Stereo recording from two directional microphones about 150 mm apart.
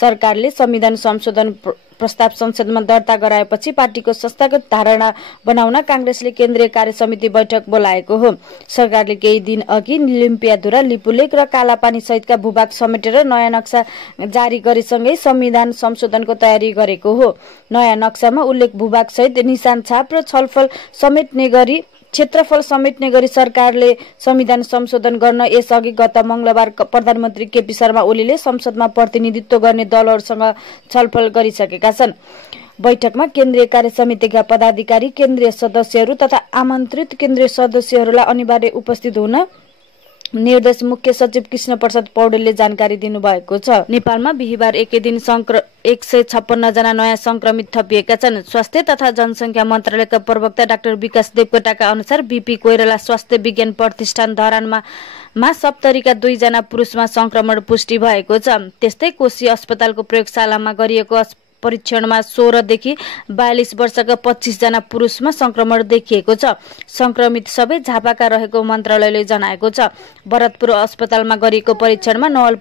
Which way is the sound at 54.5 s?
40° left (ahead or behind).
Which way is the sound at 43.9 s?
45° left (ahead or behind).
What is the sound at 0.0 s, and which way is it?
Speech, 35° left (ahead or behind).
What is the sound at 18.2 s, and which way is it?
Speech, 30° left (ahead or behind).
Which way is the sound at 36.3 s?
35° left (ahead or behind).